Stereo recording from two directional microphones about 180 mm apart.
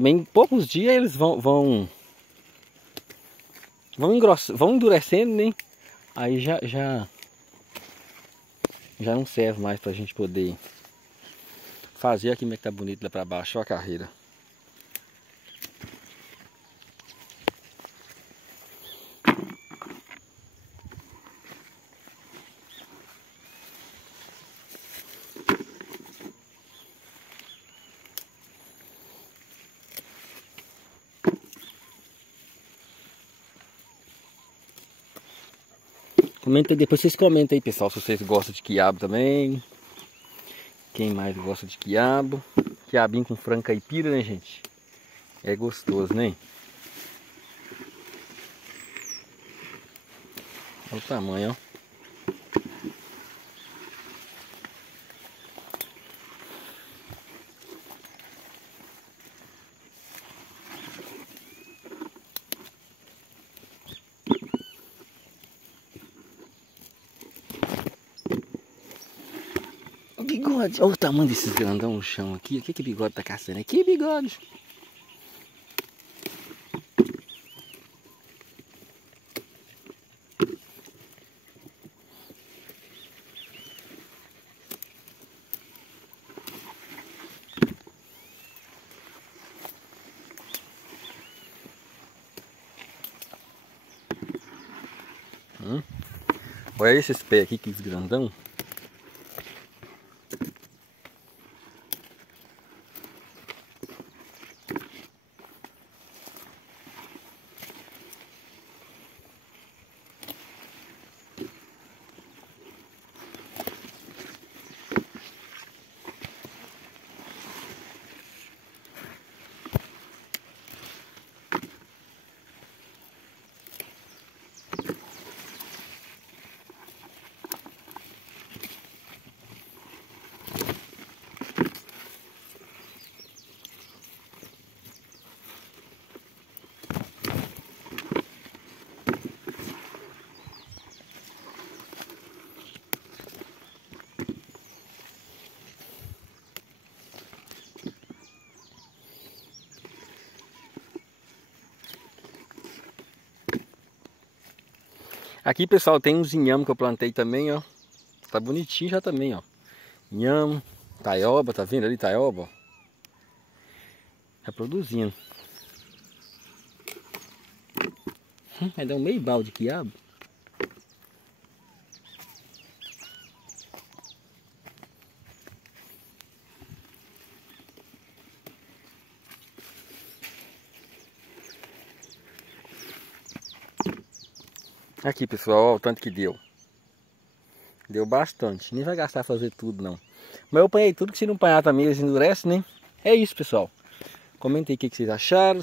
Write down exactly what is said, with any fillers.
Em poucos dias eles vão vão vão, engross... vão endurecendo, né? Aí já já já não serve mais pra gente poder fazer. Aqui como é que tá bonito lá pra baixo, ó a carreira. Comenta aí, depois vocês comentam aí, pessoal, se vocês gostam de quiabo também. Quem mais gosta de quiabo? Quiabinho com frango caipira, né, gente? É gostoso, né? Olha o tamanho, ó. Bigode, olha o tamanho desses grandão no chão aqui. O que que bigode tá caçando aqui, bigode? Hum? Olha esses pés aqui, que grandão. Aqui, pessoal, tem uns inhame que eu plantei também, ó. Tá bonitinho já também, ó. Inhame, taioba, tá vendo ali, taioba, ó. Tá produzindo. Hum, vai dar um meio balde de quiabo. Aqui, pessoal, ó, o tanto que deu. Deu bastante. Nem vai gastar fazer tudo, não. Mas eu apanhei tudo, que se não apanhar também eles endurecem, né? É isso, pessoal. Comenta aí o que vocês acharam.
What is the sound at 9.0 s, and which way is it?
Speech, 50° left (ahead or behind).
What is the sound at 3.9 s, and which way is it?
Speech, 30° left (ahead or behind).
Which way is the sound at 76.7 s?
45° right (ahead or behind).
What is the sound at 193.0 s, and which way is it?
Speech, 45° left (ahead or behind).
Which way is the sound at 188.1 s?
15° left (ahead or behind).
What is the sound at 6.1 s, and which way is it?
Speech, 45° left (ahead or behind).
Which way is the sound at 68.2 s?
20° right (ahead or behind).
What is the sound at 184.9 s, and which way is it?
Speech, 15° left (ahead or behind).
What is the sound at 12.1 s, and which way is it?
Speech, 5° left (ahead or behind).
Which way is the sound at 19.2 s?
5° left (ahead or behind).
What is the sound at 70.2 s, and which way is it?
Speech, 15° left (ahead or behind).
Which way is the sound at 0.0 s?
35° left (ahead or behind).